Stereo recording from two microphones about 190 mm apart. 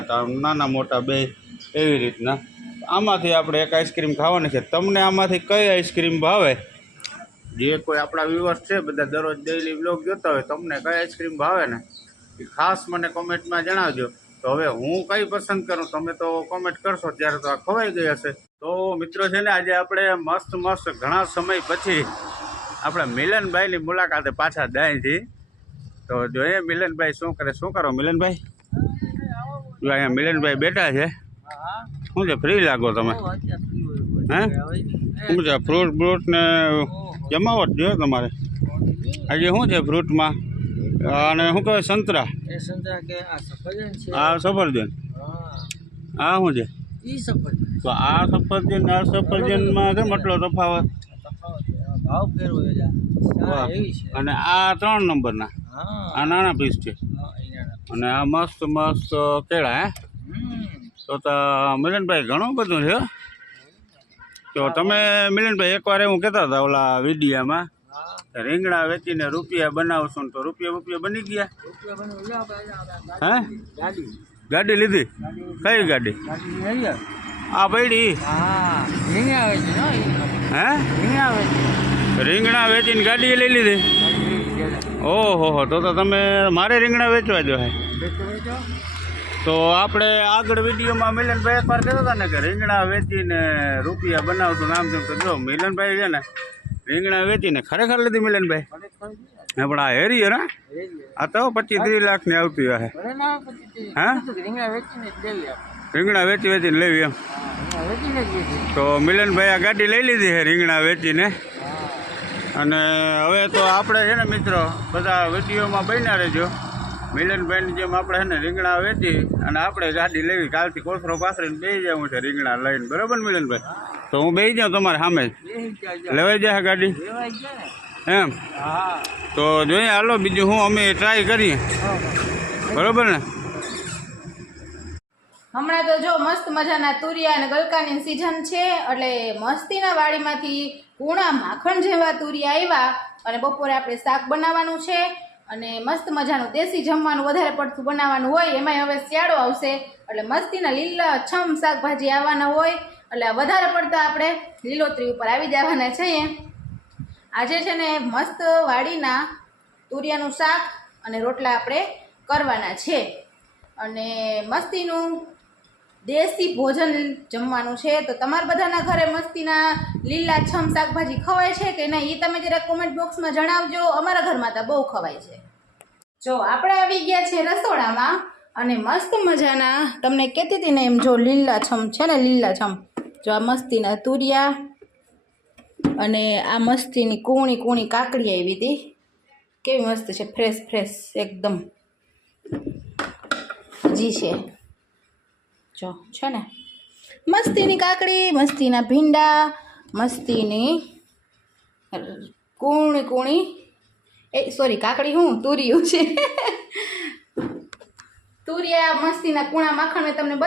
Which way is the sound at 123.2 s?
20° left (ahead or behind).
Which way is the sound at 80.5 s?
10° left (ahead or behind).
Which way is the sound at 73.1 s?
30° left (ahead or behind).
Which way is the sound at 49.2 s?
35° left (ahead or behind).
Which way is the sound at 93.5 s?
10° left (ahead or behind).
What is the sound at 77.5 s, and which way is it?
Speech, 5° left (ahead or behind).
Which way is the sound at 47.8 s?
5° right (ahead or behind).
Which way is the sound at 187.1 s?
15° left (ahead or behind).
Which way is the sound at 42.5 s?
65° left (ahead or behind).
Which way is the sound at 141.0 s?
Centre (ahead or behind).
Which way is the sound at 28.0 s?
35° left (ahead or behind).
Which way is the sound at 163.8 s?
Centre (ahead or behind).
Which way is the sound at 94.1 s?
10° left (ahead or behind).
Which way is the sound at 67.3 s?
10° left (ahead or behind).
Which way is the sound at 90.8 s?
10° left (ahead or behind).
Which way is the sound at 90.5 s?
25° left (ahead or behind).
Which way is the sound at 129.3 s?
Centre (ahead or behind).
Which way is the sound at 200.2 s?
45° left (ahead or behind).